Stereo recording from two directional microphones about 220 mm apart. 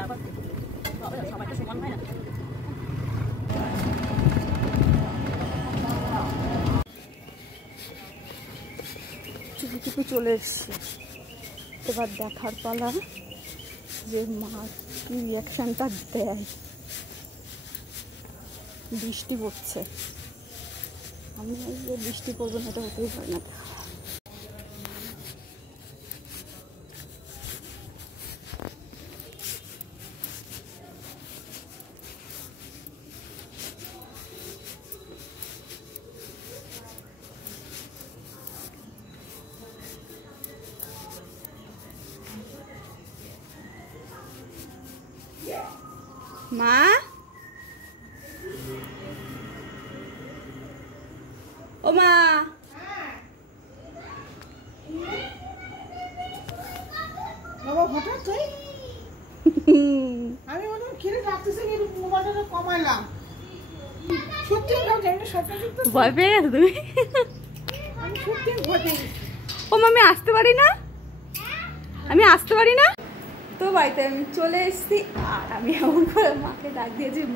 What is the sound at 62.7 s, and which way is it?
A woman's voice, 15° right (ahead or behind).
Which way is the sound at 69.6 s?
5° left (ahead or behind).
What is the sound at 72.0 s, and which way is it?
Speech, 5° left (ahead or behind).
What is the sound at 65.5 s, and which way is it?
Speech, centre (ahead or behind).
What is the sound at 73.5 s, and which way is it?
A woman's voice, 10° right (ahead or behind).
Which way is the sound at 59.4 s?
15° right (ahead or behind).